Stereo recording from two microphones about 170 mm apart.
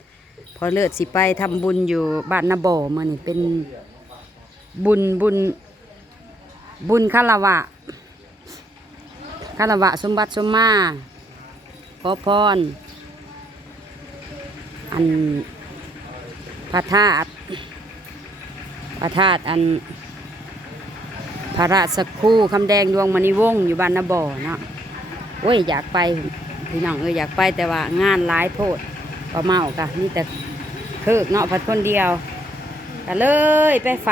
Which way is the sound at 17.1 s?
25° right (ahead or behind).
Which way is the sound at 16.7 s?
25° right (ahead or behind).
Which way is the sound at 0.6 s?
15° left (ahead or behind).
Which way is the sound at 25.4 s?
30° right (ahead or behind).